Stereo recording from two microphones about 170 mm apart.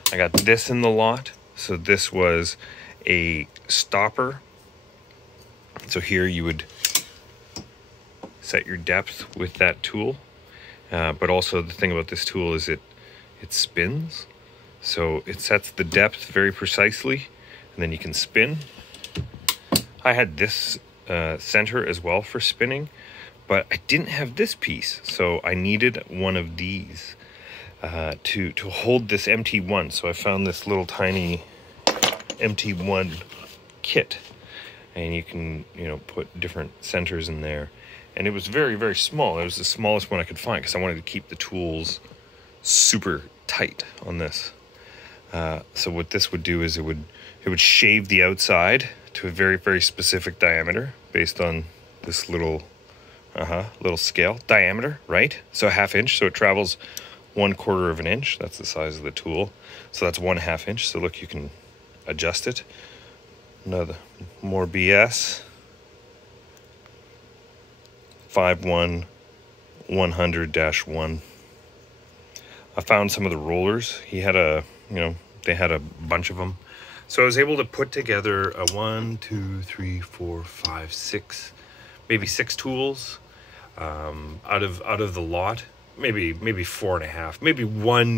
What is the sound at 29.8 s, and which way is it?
Speech, 25° right (ahead or behind).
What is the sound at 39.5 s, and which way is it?
Speech, 15° left (ahead or behind).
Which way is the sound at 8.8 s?
5° right (ahead or behind).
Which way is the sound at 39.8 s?
10° right (ahead or behind).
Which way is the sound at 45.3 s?
10° right (ahead or behind).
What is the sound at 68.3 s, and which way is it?
Speech, 10° right (ahead or behind).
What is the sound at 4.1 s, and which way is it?
Speech, 5° left (ahead or behind).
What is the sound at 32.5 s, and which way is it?
Speech, 5° right (ahead or behind).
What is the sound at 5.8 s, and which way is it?
Speech, 5° right (ahead or behind).